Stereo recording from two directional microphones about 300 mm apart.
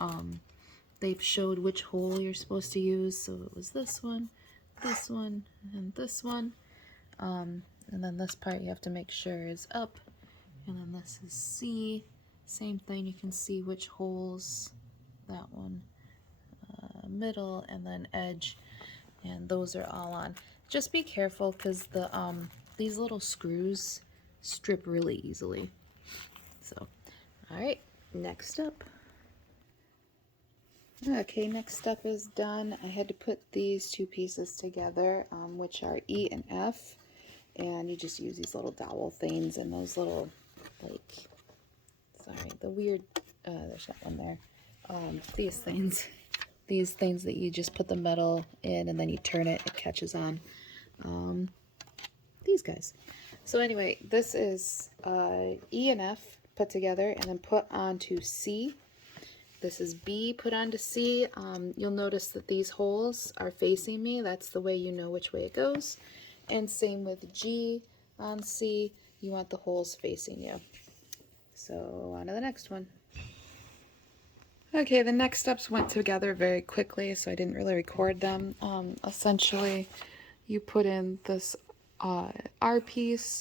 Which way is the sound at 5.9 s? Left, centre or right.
Left.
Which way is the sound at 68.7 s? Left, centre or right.
Left.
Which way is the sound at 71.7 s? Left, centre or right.
Centre.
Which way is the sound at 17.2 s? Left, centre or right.
Centre.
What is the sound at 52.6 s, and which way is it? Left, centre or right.
Speech, centre.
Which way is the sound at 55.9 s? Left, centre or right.
Left.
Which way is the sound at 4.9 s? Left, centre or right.
Left.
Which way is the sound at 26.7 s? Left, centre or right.
Centre.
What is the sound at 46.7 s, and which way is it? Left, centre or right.
Speech, left.